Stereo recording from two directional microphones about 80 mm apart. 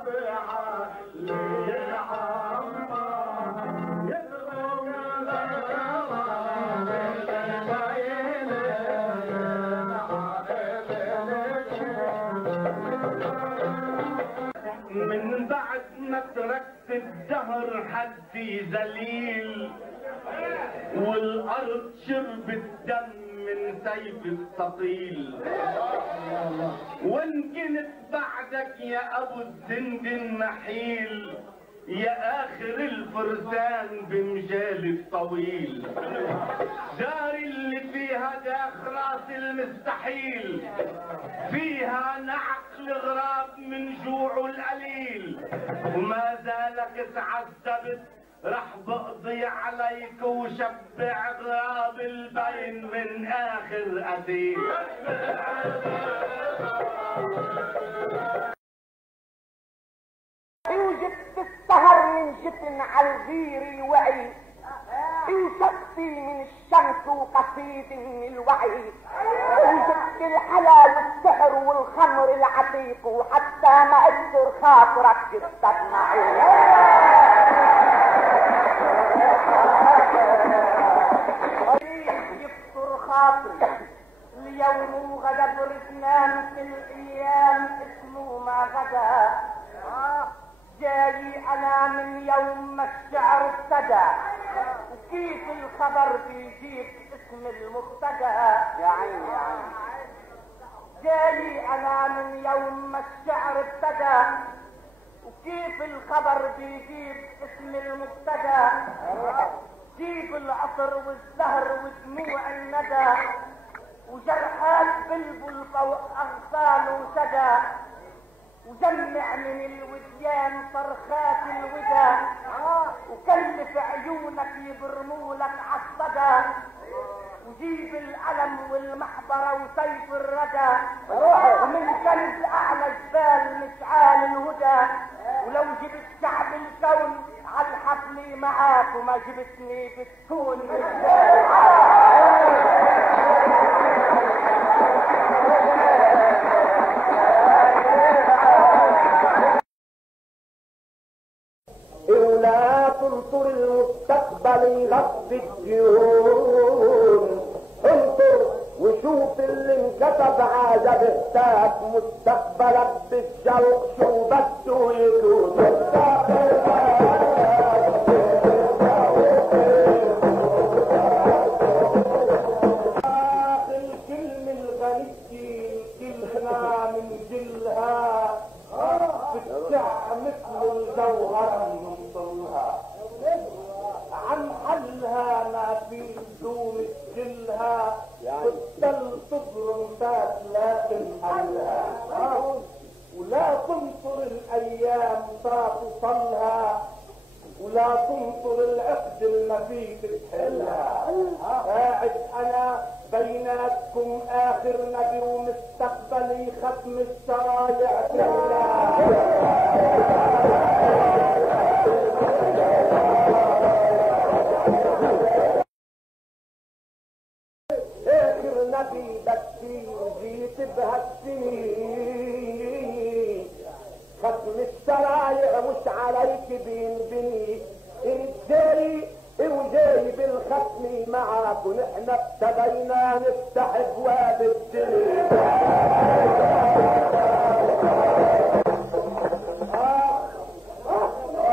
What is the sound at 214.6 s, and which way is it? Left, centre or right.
Heart murmur, right.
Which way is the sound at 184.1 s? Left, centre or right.
Right.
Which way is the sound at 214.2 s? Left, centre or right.
Right.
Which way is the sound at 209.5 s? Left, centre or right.
Centre.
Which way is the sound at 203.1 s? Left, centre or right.
Right.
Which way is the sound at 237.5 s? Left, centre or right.
Right.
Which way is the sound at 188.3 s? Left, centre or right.
Right.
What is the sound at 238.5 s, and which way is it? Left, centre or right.
Music, right.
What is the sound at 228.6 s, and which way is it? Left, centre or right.
Music, right.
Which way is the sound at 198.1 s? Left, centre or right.
Centre.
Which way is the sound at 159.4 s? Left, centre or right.
Right.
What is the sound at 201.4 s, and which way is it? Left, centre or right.
Speech, centre.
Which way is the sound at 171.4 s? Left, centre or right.
Right.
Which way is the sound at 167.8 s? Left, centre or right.
Centre.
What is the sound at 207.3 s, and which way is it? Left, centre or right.
Speech, centre.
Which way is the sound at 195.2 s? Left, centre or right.
Right.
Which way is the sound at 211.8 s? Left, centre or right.
Right.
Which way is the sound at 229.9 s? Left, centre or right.
Right.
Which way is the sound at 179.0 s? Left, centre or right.
Centre.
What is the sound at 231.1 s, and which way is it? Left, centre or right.
Speech, right.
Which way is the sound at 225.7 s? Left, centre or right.
Right.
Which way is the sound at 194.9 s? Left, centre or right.
Centre.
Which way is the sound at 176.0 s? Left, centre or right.
Centre.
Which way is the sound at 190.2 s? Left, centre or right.
Centre.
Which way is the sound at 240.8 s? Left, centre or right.
Right.